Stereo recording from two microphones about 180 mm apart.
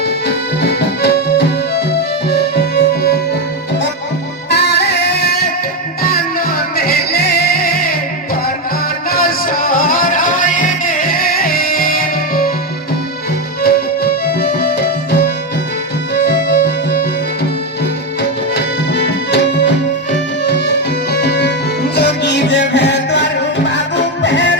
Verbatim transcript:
Give them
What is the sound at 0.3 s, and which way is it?
Accordion, 70° left (ahead or behind).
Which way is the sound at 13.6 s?
60° left (ahead or behind).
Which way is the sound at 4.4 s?
70° left (ahead or behind).